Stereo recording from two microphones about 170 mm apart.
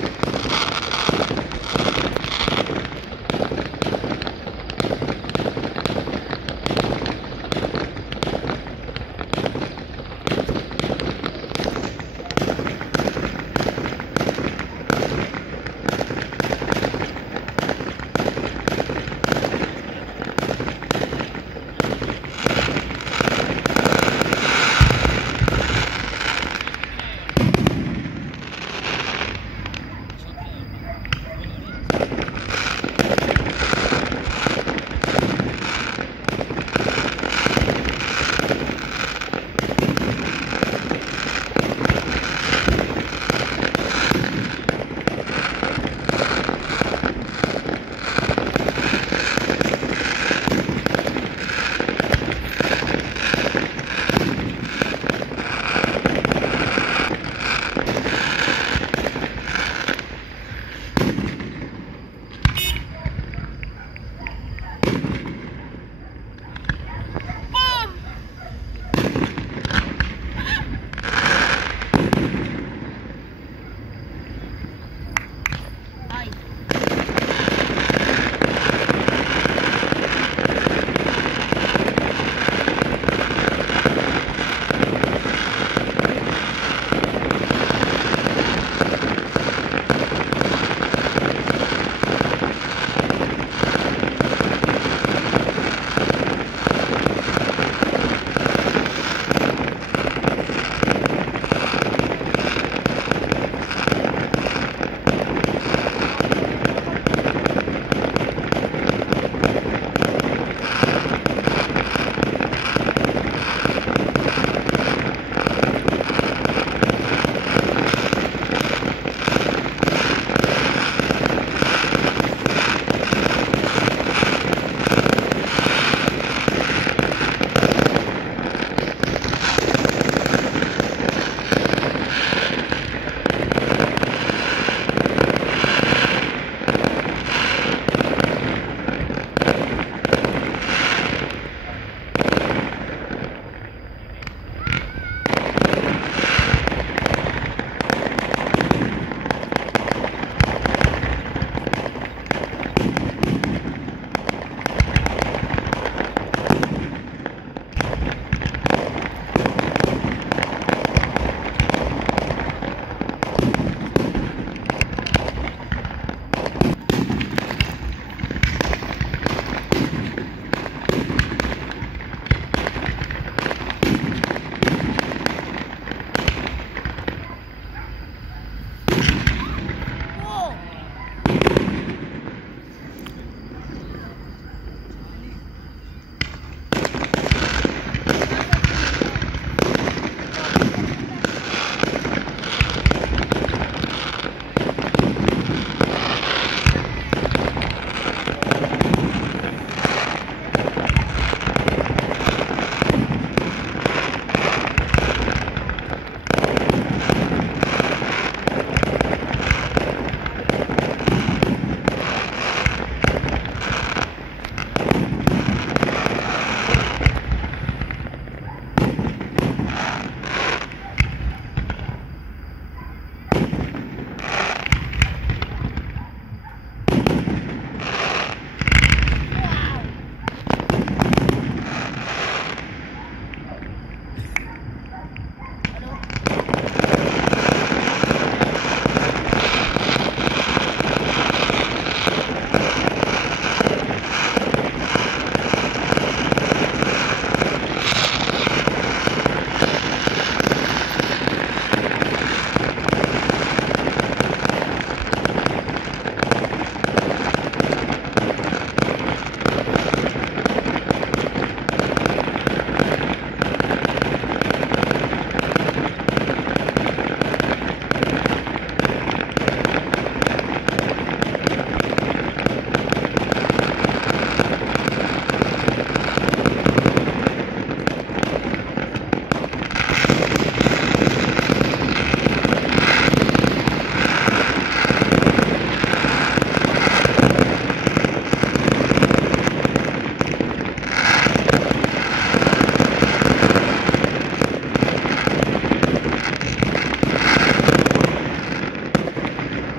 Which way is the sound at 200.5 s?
15° left (ahead or behind).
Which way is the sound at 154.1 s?
15° left (ahead or behind).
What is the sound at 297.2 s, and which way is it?
Fireworks, 20° left (ahead or behind).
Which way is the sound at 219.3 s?
20° left (ahead or behind).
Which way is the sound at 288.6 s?
15° left (ahead or behind).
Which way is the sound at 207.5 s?
15° left (ahead or behind).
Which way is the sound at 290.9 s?
20° left (ahead or behind).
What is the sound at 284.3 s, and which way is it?
Fireworks, 15° left (ahead or behind).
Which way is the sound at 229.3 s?
35° left (ahead or behind).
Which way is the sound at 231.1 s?
10° left (ahead or behind).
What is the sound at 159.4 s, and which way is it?
Fireworks, 15° left (ahead or behind).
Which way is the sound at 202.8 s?
10° left (ahead or behind).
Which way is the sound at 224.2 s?
15° left (ahead or behind).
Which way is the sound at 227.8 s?
15° left (ahead or behind).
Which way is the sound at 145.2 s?
20° left (ahead or behind).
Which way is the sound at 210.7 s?
15° left (ahead or behind).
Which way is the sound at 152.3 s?
15° left (ahead or behind).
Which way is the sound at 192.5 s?
10° left (ahead or behind).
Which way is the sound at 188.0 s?
25° left (ahead or behind).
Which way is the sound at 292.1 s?
20° left (ahead or behind).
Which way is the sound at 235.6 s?
15° left (ahead or behind).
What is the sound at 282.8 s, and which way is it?
Fireworks, 15° left (ahead or behind).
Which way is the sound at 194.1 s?
10° left (ahead or behind).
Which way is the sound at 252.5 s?
15° left (ahead or behind).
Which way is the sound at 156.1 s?
20° left (ahead or behind).